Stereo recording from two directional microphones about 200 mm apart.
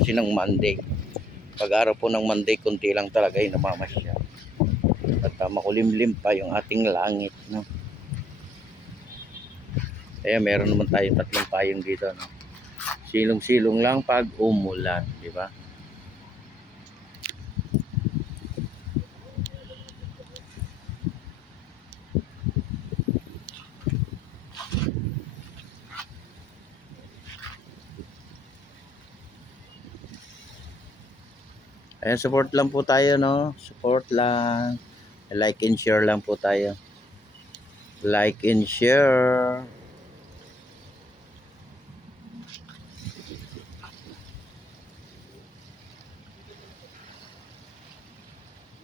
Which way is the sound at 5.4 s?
15° right (ahead or behind).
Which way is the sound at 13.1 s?
10° right (ahead or behind).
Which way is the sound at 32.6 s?
20° left (ahead or behind).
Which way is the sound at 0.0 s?
Centre (ahead or behind).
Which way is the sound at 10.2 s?
5° right (ahead or behind).